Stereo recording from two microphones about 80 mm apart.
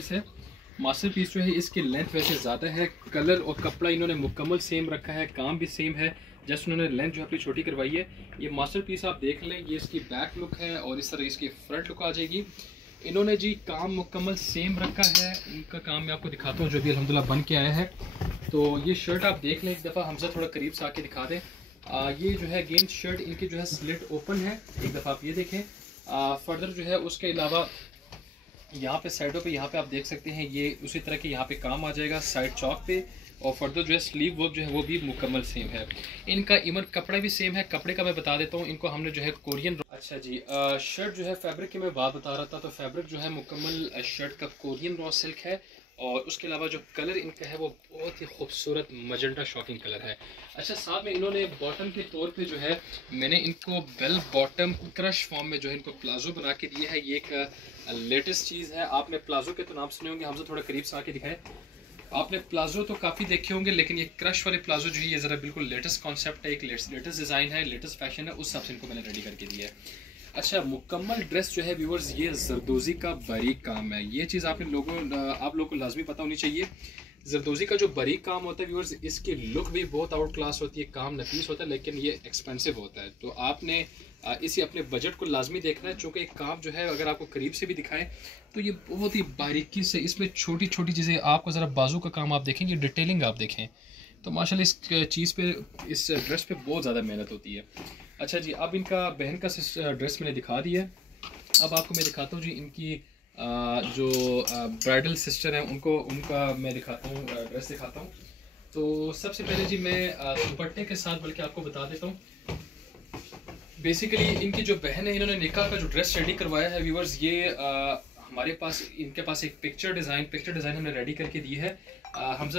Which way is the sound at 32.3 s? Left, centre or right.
Right.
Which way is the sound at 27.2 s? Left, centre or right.
Right.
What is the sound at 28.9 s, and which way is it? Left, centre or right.
Speech, right.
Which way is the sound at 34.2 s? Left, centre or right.
Right.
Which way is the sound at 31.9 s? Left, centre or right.
Centre.